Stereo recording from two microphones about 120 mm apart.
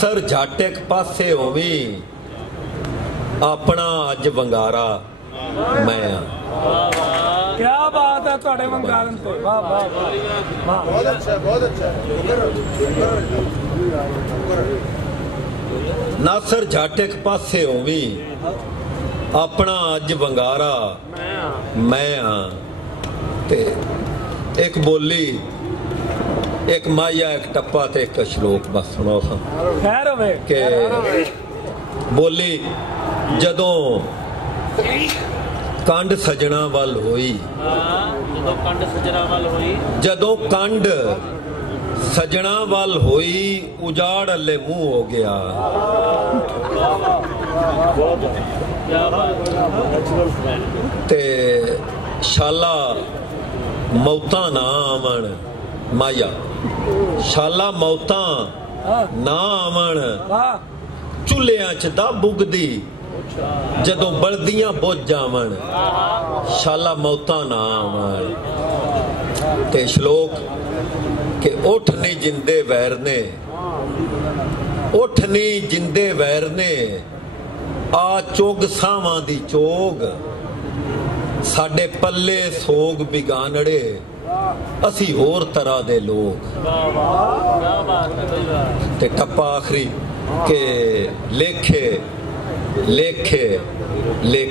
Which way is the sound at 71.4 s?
45° right (ahead or behind).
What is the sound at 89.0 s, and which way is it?
A man's voice, 45° right (ahead or behind).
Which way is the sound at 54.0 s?
45° right (ahead or behind).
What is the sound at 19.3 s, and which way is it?
A man's voice, 45° right (ahead or behind).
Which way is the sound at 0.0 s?
45° right (ahead or behind).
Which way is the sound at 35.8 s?
45° right (ahead or behind).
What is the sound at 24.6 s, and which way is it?
A man's voice, 50° right (ahead or behind).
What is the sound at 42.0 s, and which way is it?
A man's voice, 45° right (ahead or behind).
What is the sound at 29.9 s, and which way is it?
A man's voice, 55° right (ahead or behind).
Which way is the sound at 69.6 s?
45° right (ahead or behind).